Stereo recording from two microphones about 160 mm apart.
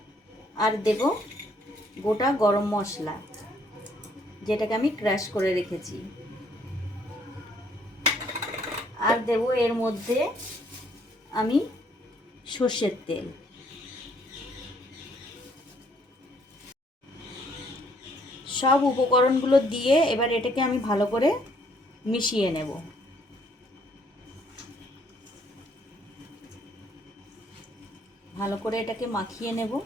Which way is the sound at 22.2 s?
30° left (ahead or behind).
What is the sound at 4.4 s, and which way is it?
A woman's voice, 25° left (ahead or behind).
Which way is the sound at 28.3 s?
20° left (ahead or behind).